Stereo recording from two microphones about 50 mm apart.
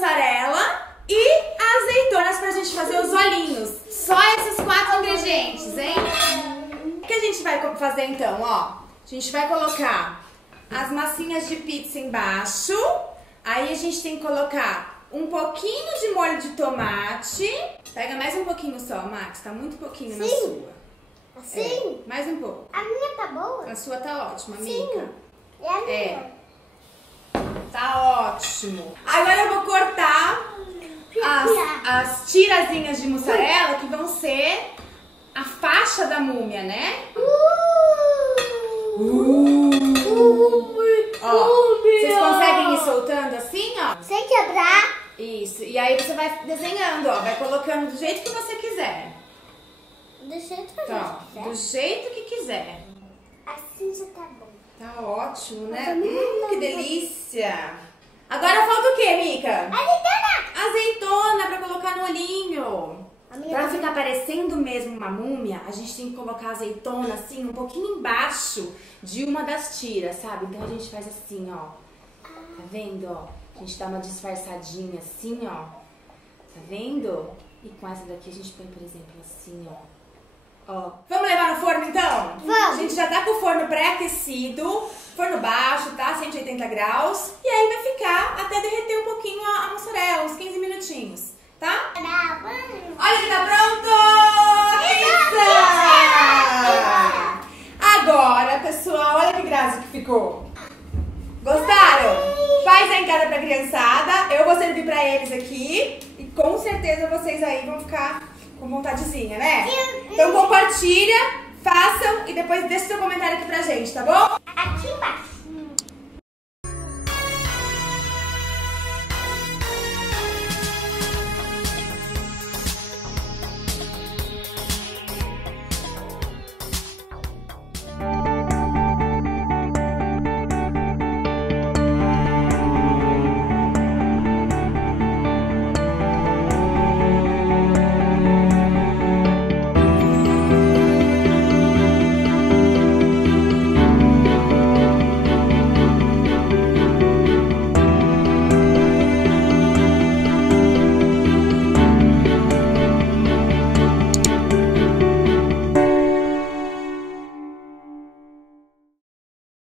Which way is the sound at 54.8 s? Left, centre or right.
Centre.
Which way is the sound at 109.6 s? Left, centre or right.
Centre.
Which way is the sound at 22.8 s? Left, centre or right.
Centre.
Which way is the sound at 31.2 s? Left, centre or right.
Centre.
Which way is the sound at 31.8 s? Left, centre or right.
Centre.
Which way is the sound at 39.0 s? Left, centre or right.
Centre.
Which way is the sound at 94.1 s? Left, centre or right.
Right.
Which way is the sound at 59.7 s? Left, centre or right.
Left.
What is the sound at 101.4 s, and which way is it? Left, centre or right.
Children playing, centre.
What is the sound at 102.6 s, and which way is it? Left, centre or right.
A child's voice, centre.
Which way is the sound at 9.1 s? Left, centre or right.
Centre.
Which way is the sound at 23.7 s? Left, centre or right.
Centre.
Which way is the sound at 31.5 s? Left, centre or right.
Centre.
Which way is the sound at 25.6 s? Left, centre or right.
Right.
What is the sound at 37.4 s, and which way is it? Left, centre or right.
Dog, left.